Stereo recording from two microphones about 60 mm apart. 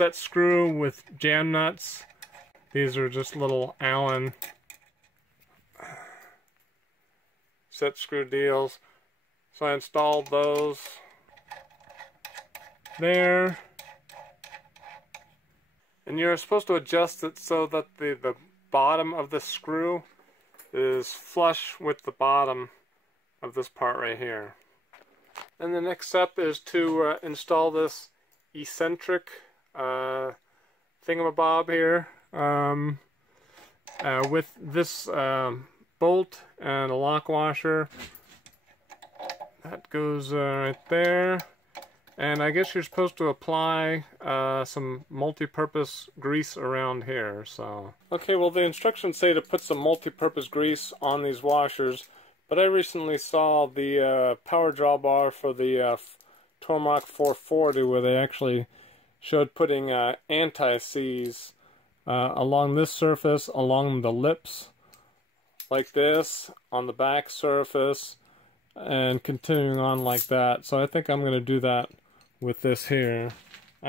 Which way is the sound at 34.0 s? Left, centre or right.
Centre.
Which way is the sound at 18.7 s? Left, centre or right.
Left.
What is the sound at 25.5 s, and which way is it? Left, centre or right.
Speech, left.